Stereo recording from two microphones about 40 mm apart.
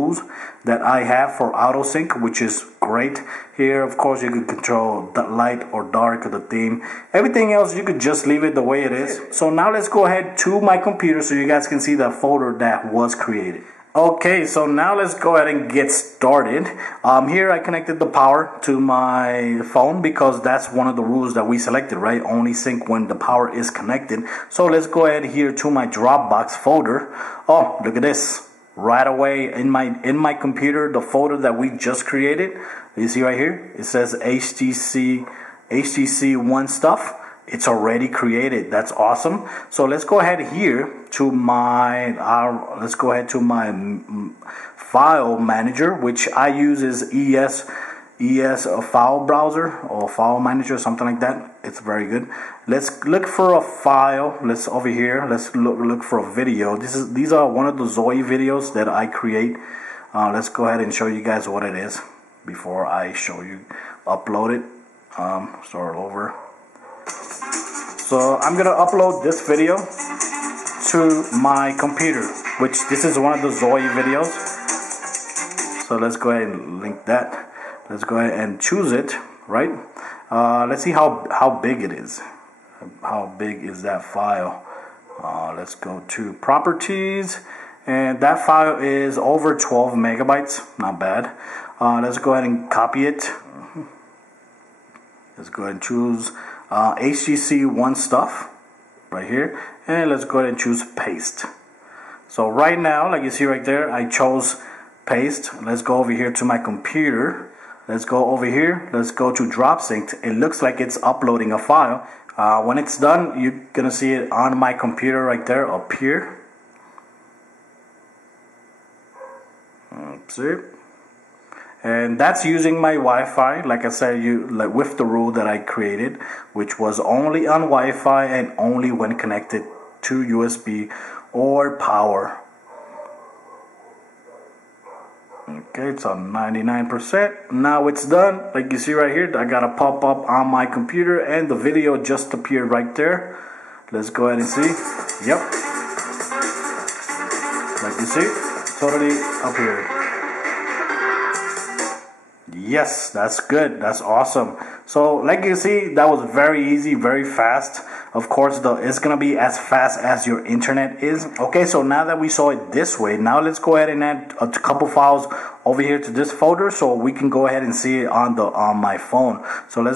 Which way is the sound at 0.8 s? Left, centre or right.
Centre.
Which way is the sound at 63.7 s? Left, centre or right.
Centre.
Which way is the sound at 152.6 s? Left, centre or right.
Centre.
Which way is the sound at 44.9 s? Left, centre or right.
Centre.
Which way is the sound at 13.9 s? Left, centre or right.
Centre.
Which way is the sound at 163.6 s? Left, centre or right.
Centre.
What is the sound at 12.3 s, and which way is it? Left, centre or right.
Speech, left.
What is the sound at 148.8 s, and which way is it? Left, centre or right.
Music, centre.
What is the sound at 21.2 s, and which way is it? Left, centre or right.
Speech, centre.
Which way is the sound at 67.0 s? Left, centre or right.
Centre.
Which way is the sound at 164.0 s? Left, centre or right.
Left.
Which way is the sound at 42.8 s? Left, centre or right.
Centre.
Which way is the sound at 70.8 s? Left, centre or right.
Centre.